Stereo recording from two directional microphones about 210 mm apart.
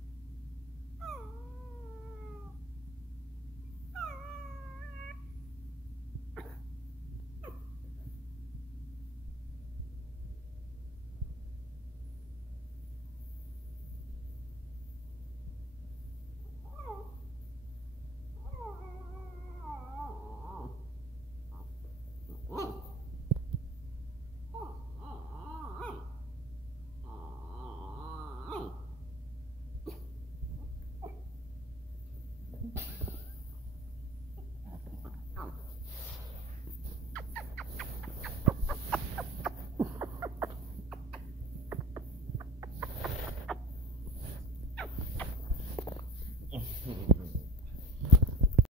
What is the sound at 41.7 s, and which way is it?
Hum, 15° right (ahead or behind).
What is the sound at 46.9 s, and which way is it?
Heart sounds, 25° right (ahead or behind).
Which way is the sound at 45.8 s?
25° left (ahead or behind).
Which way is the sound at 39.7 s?
15° right (ahead or behind).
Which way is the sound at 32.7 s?
10° right (ahead or behind).